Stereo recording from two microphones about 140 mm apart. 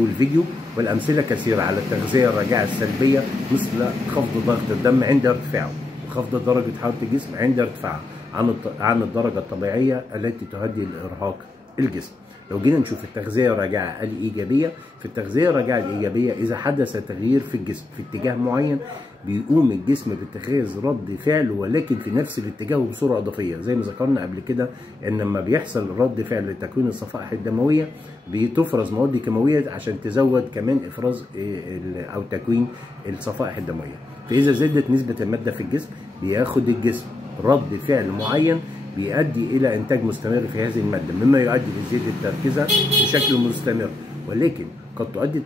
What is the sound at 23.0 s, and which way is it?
Speech, 30° right (ahead or behind).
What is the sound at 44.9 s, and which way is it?
Speech, 30° right (ahead or behind).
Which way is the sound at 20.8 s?
30° right (ahead or behind).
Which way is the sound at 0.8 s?
30° right (ahead or behind).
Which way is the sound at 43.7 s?
20° right (ahead or behind).